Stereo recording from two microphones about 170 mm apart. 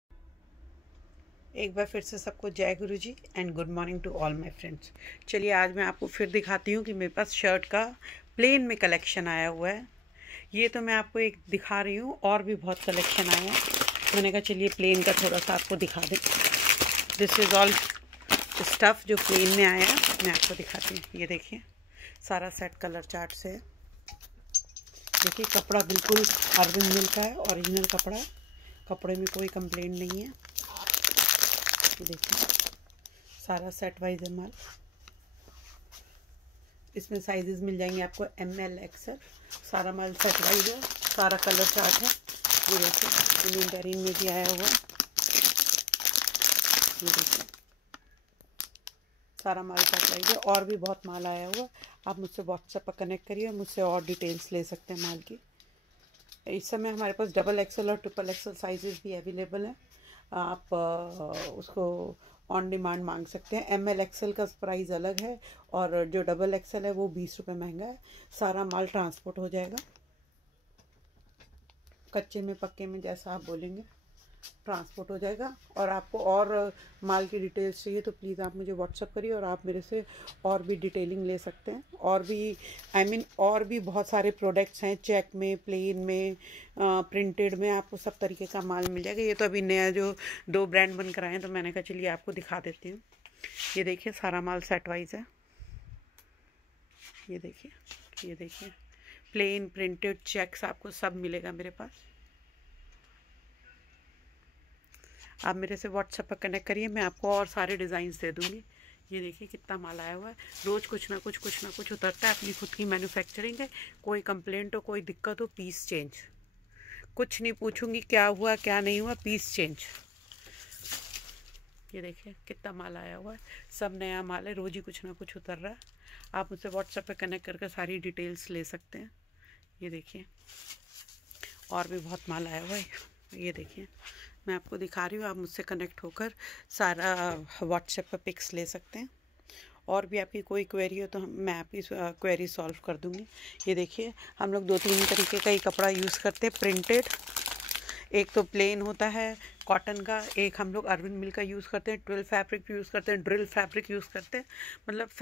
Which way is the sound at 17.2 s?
20° right (ahead or behind).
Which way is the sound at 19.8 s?
Centre (ahead or behind).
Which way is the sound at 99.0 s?
5° right (ahead or behind).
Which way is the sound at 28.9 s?
45° right (ahead or behind).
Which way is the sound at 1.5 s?
Centre (ahead or behind).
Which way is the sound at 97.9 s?
20° left (ahead or behind).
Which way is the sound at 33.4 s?
45° right (ahead or behind).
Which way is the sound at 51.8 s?
35° right (ahead or behind).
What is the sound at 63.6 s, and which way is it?
Speech, 25° right (ahead or behind).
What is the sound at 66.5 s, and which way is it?
Speech, 30° right (ahead or behind).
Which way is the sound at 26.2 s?
15° right (ahead or behind).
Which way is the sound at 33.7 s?
60° right (ahead or behind).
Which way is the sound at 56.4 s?
40° right (ahead or behind).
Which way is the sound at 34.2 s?
35° right (ahead or behind).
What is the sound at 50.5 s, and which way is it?
Speech, 35° right (ahead or behind).